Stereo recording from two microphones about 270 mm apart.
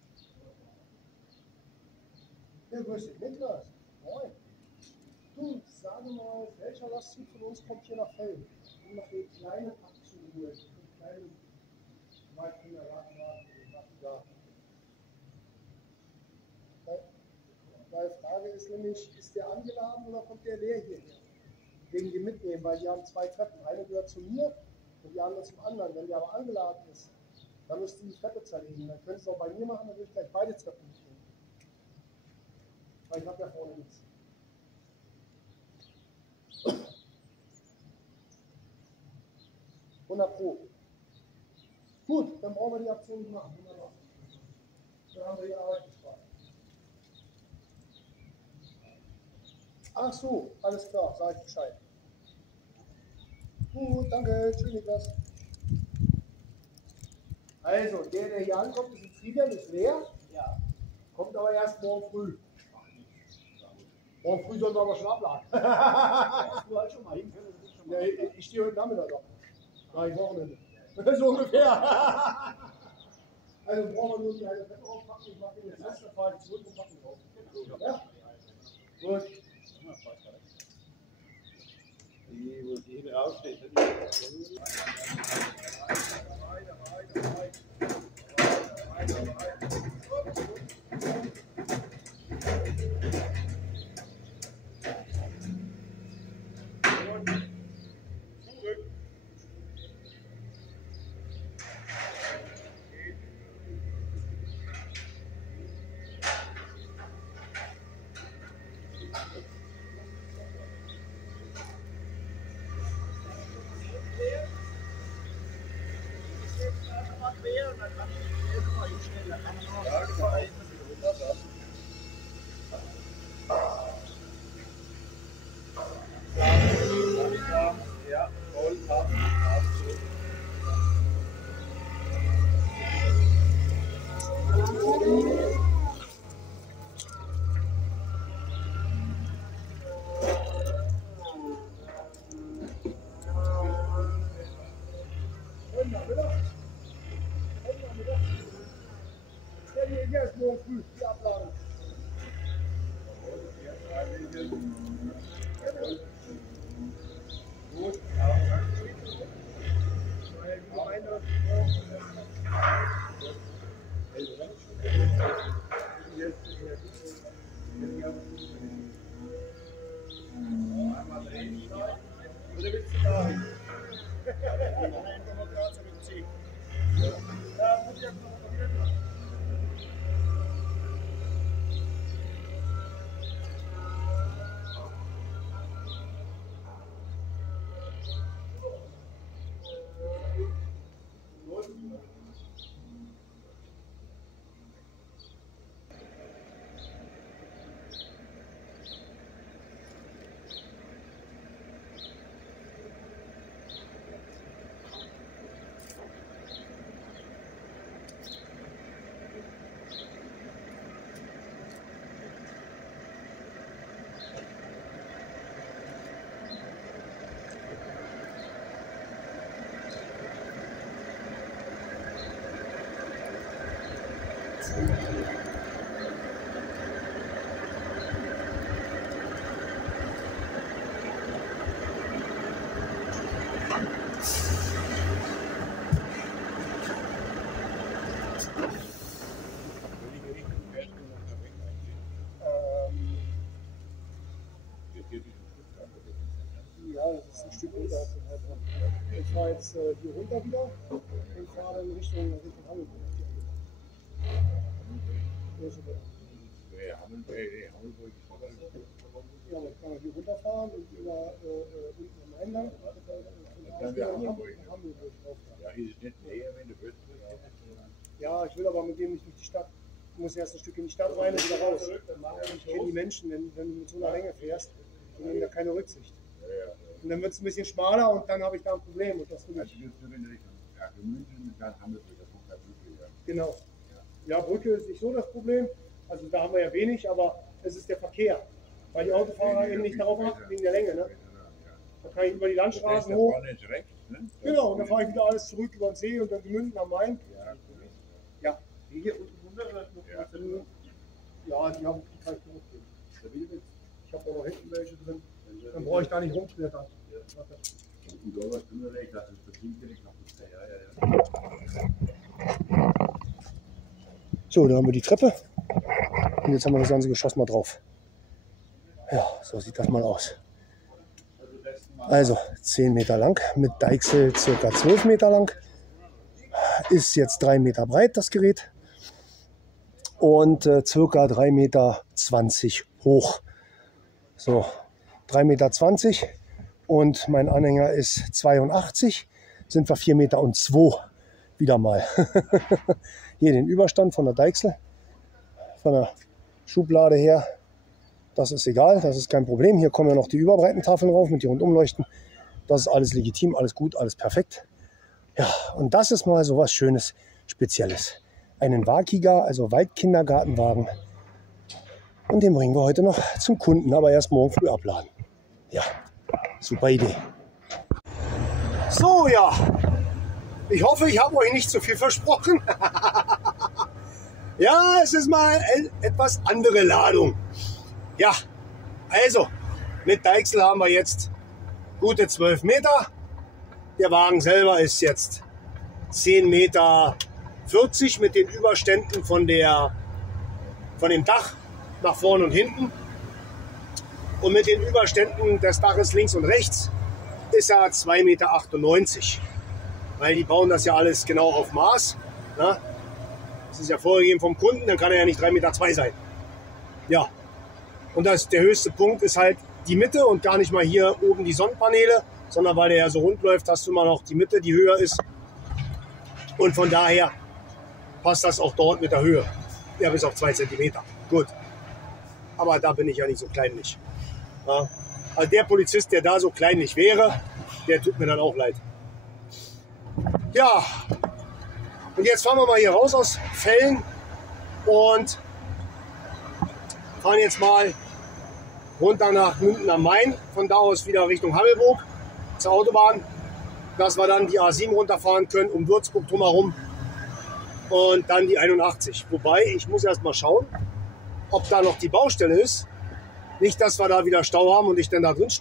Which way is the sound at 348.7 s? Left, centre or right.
Centre.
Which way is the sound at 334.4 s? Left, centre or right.
Centre.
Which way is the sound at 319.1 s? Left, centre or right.
Centre.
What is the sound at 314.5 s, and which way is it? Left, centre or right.
Speech, left.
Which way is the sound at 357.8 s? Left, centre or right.
Centre.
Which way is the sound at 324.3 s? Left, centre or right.
Centre.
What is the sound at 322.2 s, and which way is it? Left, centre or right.
Speech, centre.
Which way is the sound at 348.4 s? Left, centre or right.
Centre.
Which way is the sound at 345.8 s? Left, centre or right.
Left.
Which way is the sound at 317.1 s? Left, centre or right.
Centre.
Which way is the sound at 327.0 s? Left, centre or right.
Centre.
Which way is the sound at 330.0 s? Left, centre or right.
Centre.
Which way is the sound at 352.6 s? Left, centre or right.
Left.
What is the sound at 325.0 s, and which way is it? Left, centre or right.
Speech, centre.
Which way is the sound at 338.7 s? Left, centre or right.
Centre.